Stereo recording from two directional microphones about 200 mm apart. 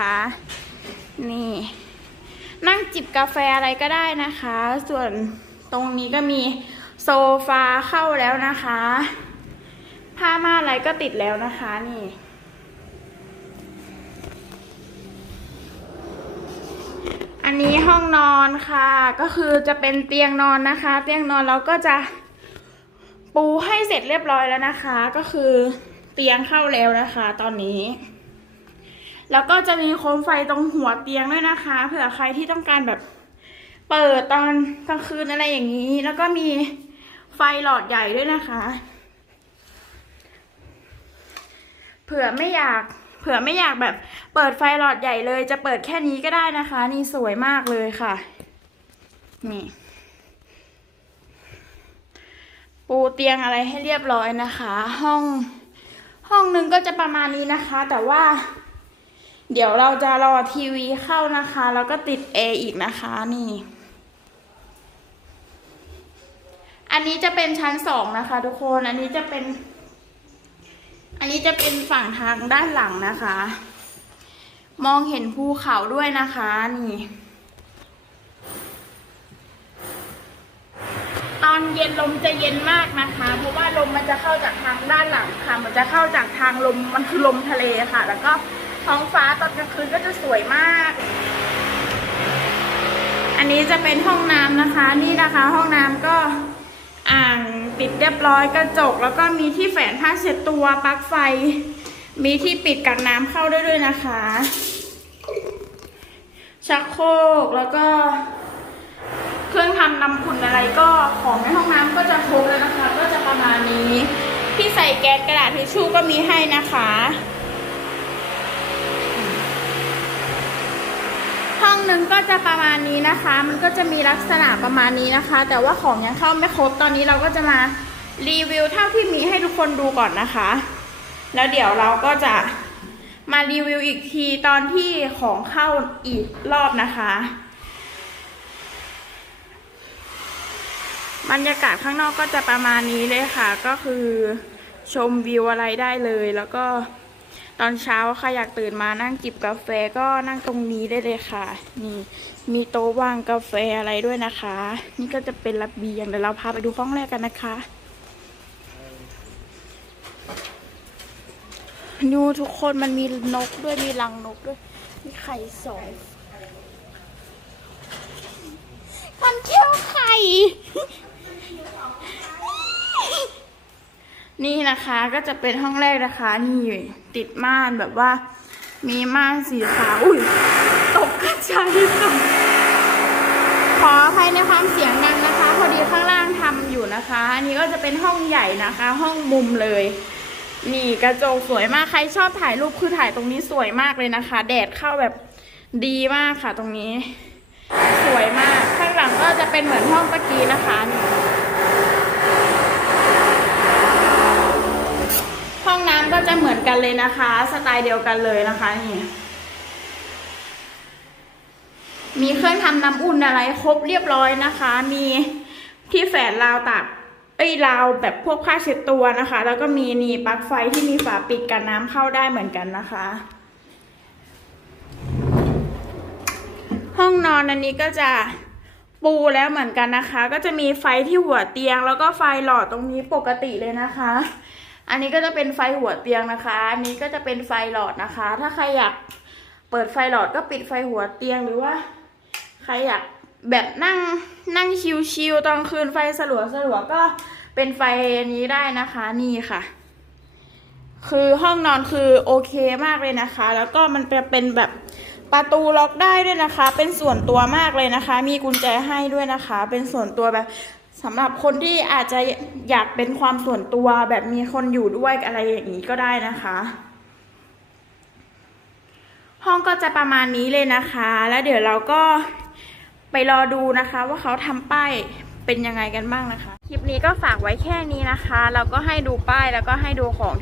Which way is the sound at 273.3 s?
10° right (ahead or behind).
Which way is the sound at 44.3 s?
10° right (ahead or behind).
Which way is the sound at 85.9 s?
Centre (ahead or behind).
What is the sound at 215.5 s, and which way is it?
A woman's voice, 5° left (ahead or behind).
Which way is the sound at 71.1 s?
30° right (ahead or behind).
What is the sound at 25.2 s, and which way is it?
A woman's voice, 40° left (ahead or behind).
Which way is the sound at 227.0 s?
5° left (ahead or behind).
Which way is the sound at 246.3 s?
20° right (ahead or behind).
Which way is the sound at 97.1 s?
25° right (ahead or behind).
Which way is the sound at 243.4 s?
5° right (ahead or behind).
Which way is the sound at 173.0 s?
10° right (ahead or behind).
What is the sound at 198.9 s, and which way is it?
Speech, 5° right (ahead or behind).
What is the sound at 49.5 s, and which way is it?
A woman's voice, 10° right (ahead or behind).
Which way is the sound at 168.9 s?
20° left (ahead or behind).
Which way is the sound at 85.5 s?
10° right (ahead or behind).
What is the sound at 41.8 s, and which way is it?
A woman's voice, 15° left (ahead or behind).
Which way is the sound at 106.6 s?
5° right (ahead or behind).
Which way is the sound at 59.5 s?
25° right (ahead or behind).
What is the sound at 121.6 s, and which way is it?
A woman's voice, 10° left (ahead or behind).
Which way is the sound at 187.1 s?
Centre (ahead or behind).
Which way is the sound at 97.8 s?
25° right (ahead or behind).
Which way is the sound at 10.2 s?
5° left (ahead or behind).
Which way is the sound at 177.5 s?
15° right (ahead or behind).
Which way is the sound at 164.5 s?
10° left (ahead or behind).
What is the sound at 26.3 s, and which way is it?
A woman's voice, 40° right (ahead or behind).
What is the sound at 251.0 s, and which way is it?
A woman's voice, 15° right (ahead or behind).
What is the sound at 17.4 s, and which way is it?
A woman's voice, 45° right (ahead or behind).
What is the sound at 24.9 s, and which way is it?
A woman's voice, 25° left (ahead or behind).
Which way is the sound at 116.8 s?
5° right (ahead or behind).